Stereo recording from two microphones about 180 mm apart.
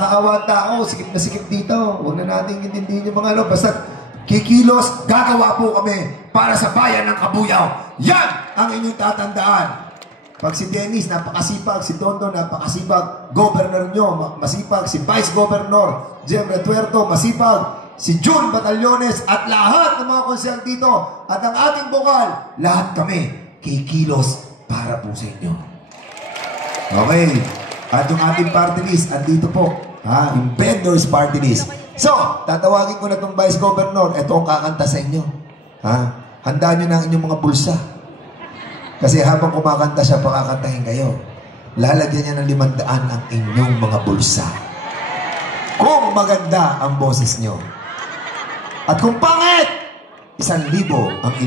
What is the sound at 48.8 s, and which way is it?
A man's voice, 35° right (ahead or behind).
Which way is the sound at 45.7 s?
35° right (ahead or behind).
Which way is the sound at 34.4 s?
30° right (ahead or behind).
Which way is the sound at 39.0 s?
30° right (ahead or behind).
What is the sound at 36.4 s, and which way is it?
A man's voice, 35° right (ahead or behind).